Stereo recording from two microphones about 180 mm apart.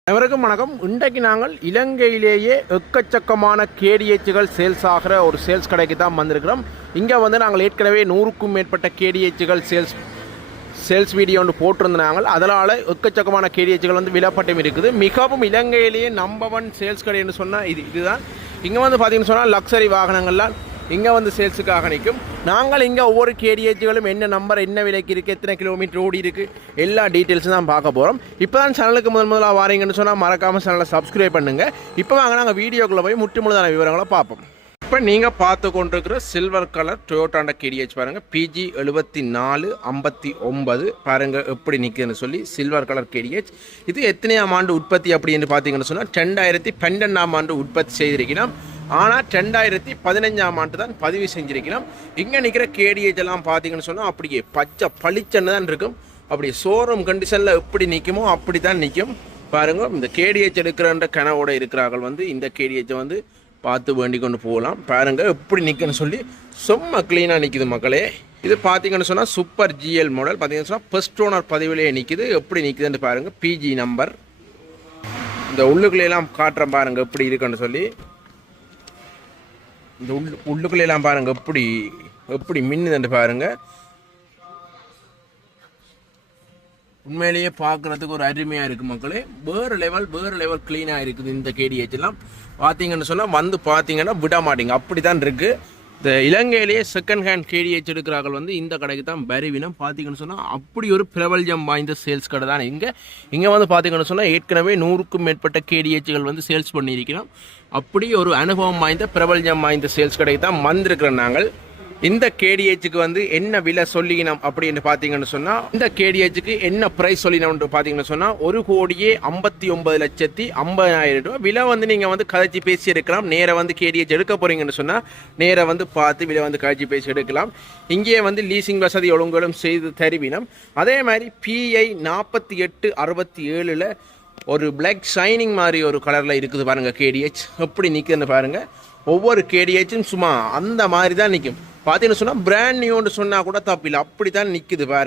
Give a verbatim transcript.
அனைவருக்கும் வணக்கம். இன்றைக்கு நாங்கள் இலங்கையிலேயே எக்கச்சக்கமான கேடிஎச்சுகள் சேல்ஸ் ஆகிற ஒரு சேல்ஸ் கடைக்கு தான் வந்திருக்கிறோம். இங்கே வந்து நாங்கள் ஏற்கனவே நூறுக்கும் மேற்பட்ட கேடிஎச்சுகள் சேல்ஸ் சேல்ஸ் வீடியோ ஒன்று போட்டிருந்தாங்க. அதனால் எக்கச்சக்கமான கேடிஎச்சுகள் வந்து விலைப்பட்டம் இருக்குது. மிகவும் இலங்கையிலேயே நம்பர் ஒன் சேல்ஸ் கடைன்னு சொன்னால் இது இதுதான். இங்கே வந்து பார்த்தீங்கன்னு சொன்னால் லக்ஸரி வாகனங்கள்லாம் இங்கே வந்து சேல்ஸுக்காக நிற்கும். நாங்கள் இங்கே ஒவ்வொரு கேடிஎச்சுகளும் என்ன நம்பர், என்ன விலைக்கு இருக்குது, எத்தனை கிலோமீட்டர் ஓடி இருக்குது, எல்லா டீட்டெயில்ஸும் தான் பார்க்க போகிறோம். இப்போ தான் சேனலுக்கு முதல் முதலாக வாரீங்கன்னு சொன்னால் மறக்காமல் சேனலை சப்ஸ்கிரைப் பண்ணுங்கள். இப்போ வாங்க நாங்கள் வீடியோக்குள்ளே போய் முற்று முழுதான விவரங்களை பார்ப்போம். இப்போ நீங்கள் பார்த்து கொண்டிருக்கிற சில்வர் கலர் டொயோட்டாண்ட கேடிஎச் பாருங்கள், பிஜி எழுபத்தி நாலு ஐம்பத்தி ஒன்பது பாருங்கள் எப்படி நிற்குதுன்னு சொல்லி சில்வர் கலர் கேடிஎச். இது எத்தனையாம் ஆண்டு உற்பத்தி அப்படின்னு பார்த்தீங்கன்னு சொன்னால் ரெண்டாயிரத்தி பன்னெண்டாம் ஆண்டு உற்பத்தி செய்திருக்கிறோம். ஆனால் ரெண்டாயிரத்தி பதினஞ்சாம் ஆண்டு தான் பதிவு செஞ்சிருக்கலாம். இங்கே நிற்கிற கேடிஎச் எல்லாம் பார்த்தீங்கன்னு சொன்னால் அப்படியே பச்சை பளிச்சன்னு தான் இருக்கும். அப்படியே ஷோரூம் கண்டிஷனில் எப்படி நிற்குமோ அப்படி தான் நிற்கும். பாருங்கள், இந்த கேடிஎச் எடுக்கிறன்ற கனவோடு இருக்கிறார்கள் வந்து இந்த கேடிஎச்சை வந்து பார்த்து வேண்டி கொண்டு போகலாம். பாருங்கள் எப்படி நிற்குன்னு சொல்லி செம்ம க்ளீனாக நிற்குது மக்களே. இது பார்த்தீங்கன்னு சொன்னால் சூப்பர் ஜிஎல் மாடல் பார்த்தீங்கன்னு சொன்னால் ஃபர்ஸ்ட் ஓனர் பதிவிலேயே நிற்குது. எப்படி நிற்குதுன்னு பாருங்கள், பிஜி நம்பர். இந்த உள்ளுக்குள்ளையெல்லாம் காட்டுறேன் பாருங்கள் எப்படி இருக்குன்னு சொல்லி. இந்த உள் உள்ளுக்குள்ளையெல்லாம் பாருங்கள் எப்படி எப்படி மின்னுதுன்னு பாருங்கள். உண்மையிலேயே பார்க்குறதுக்கு ஒரு அருமையாக இருக்குது மக்களே. வேறு லெவல் வேறு லெவல் க்ளீனாக இருக்குது. இந்த கேடிஎச் எல்லாம் பார்த்தீங்கன்னு சொன்னால் வந்து பார்த்தீங்கன்னா விட மாட்டீங்க, அப்படி தான் இருக்குது. இந்த இலங்கையிலேயே செகண்ட் ஹேண்ட் கேடிஎச் எடுக்கிறார்கள் வந்து இந்த கடைக்கு தான் பரிவினம். பார்த்தீங்கன்னு சொன்னால் அப்படி ஒரு பிரபல்யம் வாய்ந்த சேல்ஸ் கடை தான் இங்கே. இங்கே வந்து பார்த்தீங்கன்னு சொன்னால் ஏற்கனவே நூறுக்கும் மேற்பட்ட கேடிஎச்சுகள் வந்து சேல்ஸ் பண்ணியிருக்கிறோம். அப்படி ஒரு அனுபவம் வாய்ந்த பிரபல்யம் வாய்ந்த சேல்ஸ் கடைக்கு தான் வந்திருக்கிறோம் நாங்கள். இந்த கேடிஎச்சுக்கு வந்து என்ன விலை சொல்லினோம் அப்படின்னு பார்த்தீங்கன்னு சொன்னால் இந்த கேடிஎச்சுக்கு என்ன ப்ரைஸ் சொல்லினோம்னு பார்த்தீங்கன்னு சொன்னால் ஒரு கோடியே ஐம்பத்தி ஒன்பது லட்சத்தி ஐம்பதாயிரம் ரூபா விலை வந்து நீங்கள் வந்து கதைச்சி பேசி எடுக்கலாம். நேராக வந்து கேடிஎச் எடுக்க போகிறீங்கன்னு சொன்னால் நேராக வந்து பார்த்து விலை வந்து கதைச்சி பேசி எடுக்கலாம். இங்கேயே வந்து லீசிங் வசதி ஒழுங்குகளும் செய்து தருவினோம். அதே மாதிரி பிஐ நாற்பத்தி எட்டு அறுபத்தி ஏழில் ஒரு பிளாக் ஷைனிங் மாதிரி ஒரு கலரில் இருக்குது பாருங்கள் கேடிஎச் எப்படி நிற்குதுன்னு பாருங்கள். ஒவ்வொரு கேடிஎச்சும் சும்மா அந்த மாதிரி தான் நிற்கும். பார்த்தீங்கன்னு சொன்னால் பிராண்ட் நியூன்னு சொன்னால் கூட தப்பில்லை, அப்படி தான் நிற்குது பாருங்கள்.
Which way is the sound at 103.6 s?
10° right (ahead or behind).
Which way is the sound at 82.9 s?
Centre (ahead or behind).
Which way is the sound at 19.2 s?
30° right (ahead or behind).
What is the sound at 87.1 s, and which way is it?
Speech, 15° right (ahead or behind).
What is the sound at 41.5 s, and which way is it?
Speech, 5° left (ahead or behind).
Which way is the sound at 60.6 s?
15° right (ahead or behind).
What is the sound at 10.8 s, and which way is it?
Speech, 25° right (ahead or behind).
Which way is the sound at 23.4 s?
25° right (ahead or behind).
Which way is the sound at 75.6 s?
Centre (ahead or behind).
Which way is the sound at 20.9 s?
15° right (ahead or behind).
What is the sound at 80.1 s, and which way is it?
Speech, 5° right (ahead or behind).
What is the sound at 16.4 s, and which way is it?
A man's voice, 10° right (ahead or behind).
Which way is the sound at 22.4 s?
35° right (ahead or behind).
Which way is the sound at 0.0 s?
30° right (ahead or behind).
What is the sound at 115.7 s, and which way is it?
A man's voice, 10° right (ahead or behind).